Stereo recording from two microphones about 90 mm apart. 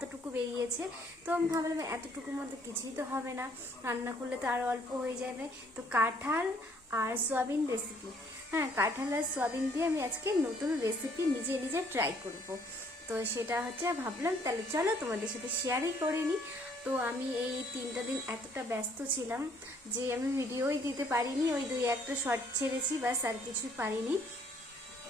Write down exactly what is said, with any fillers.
এতটুকু বেরিয়েছে। তো আমি ভাবলাম এতটুকুর মধ্যে কিছুই তো হবে না, রান্না করলে তো আরও অল্প হয়ে যাবে। তো কাঁঠাল আর সোয়াবিন রেসিপি, হ্যাঁ কাঁঠাল আর সোয়াবিন দিয়ে আমি আজকে নতুন রেসিপি নিজে নিজে ট্রাই করব। তো সেটা হচ্ছে ভাবলাম তাহলে চলো তোমাদের সাথে শেয়ারই করে নিই। তো আমি এই তিনটা দিন এতটা ব্যস্ত ছিলাম যে আমি ভিডিওই দিতে পারিনি, ওই দুই একটা শর্ট ছেড়েছি, বাস আর কিছুই পারিনি।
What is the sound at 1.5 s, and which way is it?
Speech, 40° right (ahead or behind).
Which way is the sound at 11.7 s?
25° right (ahead or behind).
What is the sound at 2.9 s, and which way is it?
Speech, 25° right (ahead or behind).